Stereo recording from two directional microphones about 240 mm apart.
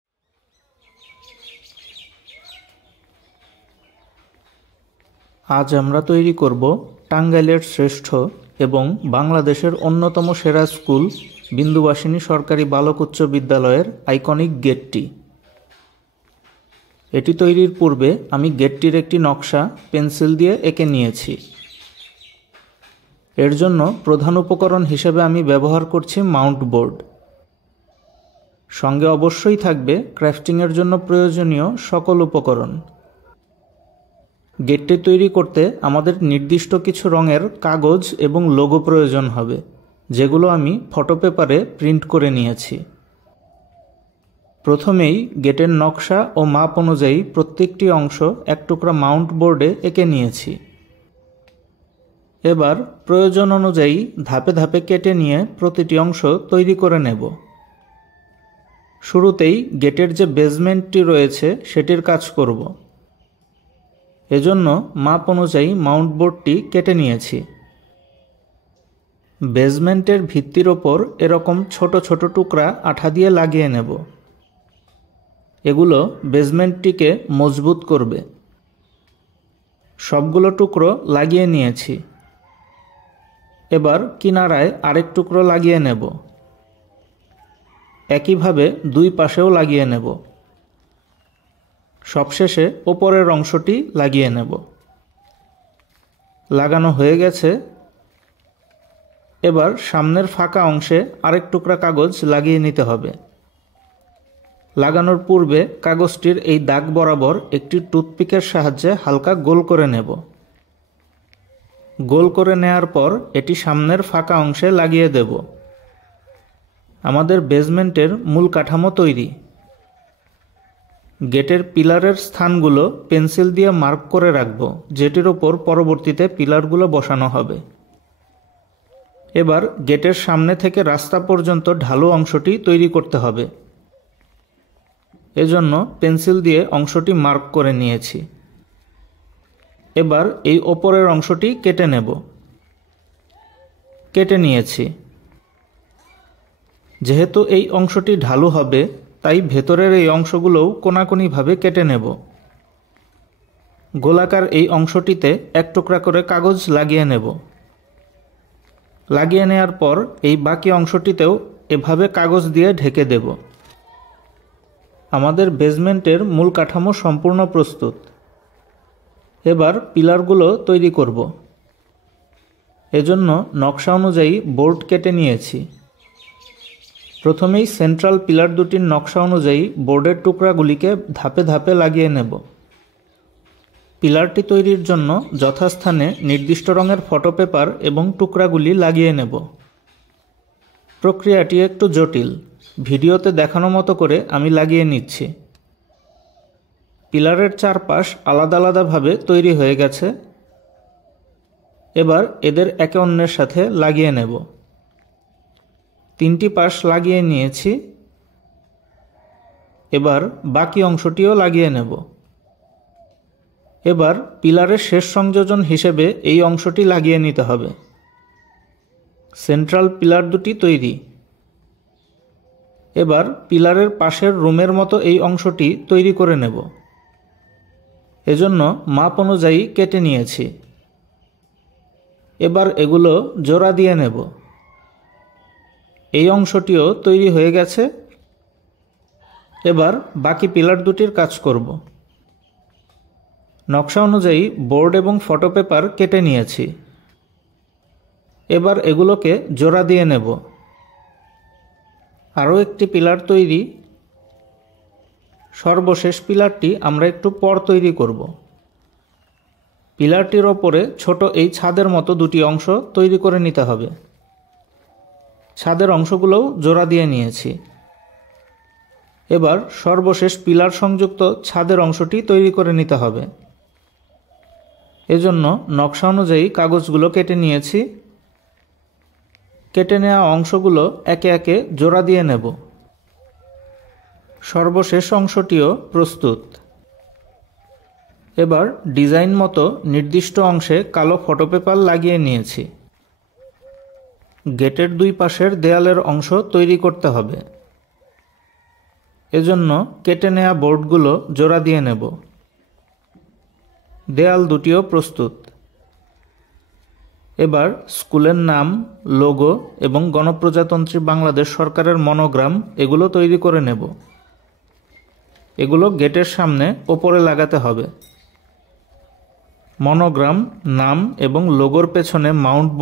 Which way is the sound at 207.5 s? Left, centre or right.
Right.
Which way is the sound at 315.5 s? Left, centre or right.
Right.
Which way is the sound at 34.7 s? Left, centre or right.
Right.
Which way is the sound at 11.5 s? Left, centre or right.
Right.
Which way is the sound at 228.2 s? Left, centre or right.
Right.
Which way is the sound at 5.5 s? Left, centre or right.
Right.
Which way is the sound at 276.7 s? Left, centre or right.
Right.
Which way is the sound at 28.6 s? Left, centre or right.
Right.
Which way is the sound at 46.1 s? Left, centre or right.
Right.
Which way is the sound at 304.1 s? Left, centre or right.
Right.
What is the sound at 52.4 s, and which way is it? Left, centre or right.
Speech, right.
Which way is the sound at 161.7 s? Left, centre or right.
Right.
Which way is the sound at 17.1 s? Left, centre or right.
Right.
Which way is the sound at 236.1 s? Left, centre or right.
Right.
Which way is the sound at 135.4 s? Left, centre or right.
Right.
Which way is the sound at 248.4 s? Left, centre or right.
Right.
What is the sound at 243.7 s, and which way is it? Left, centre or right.
A man's voice, right.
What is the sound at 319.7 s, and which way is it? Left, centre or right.
Speech, right.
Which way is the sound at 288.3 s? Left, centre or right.
Right.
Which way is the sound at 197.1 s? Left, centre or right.
Right.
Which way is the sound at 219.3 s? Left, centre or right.
Right.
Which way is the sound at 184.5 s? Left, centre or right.
Right.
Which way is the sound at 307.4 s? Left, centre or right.
Right.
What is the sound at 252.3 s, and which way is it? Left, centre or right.
A man's voice, right.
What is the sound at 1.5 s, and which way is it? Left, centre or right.
Bird, centre.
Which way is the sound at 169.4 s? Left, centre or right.
Right.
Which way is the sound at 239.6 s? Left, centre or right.
Right.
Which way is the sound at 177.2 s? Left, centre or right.
Right.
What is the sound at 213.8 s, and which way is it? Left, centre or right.
Speech, right.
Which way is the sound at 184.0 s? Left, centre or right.
Right.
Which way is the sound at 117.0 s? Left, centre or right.
Right.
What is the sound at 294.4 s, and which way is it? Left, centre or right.
Speech, right.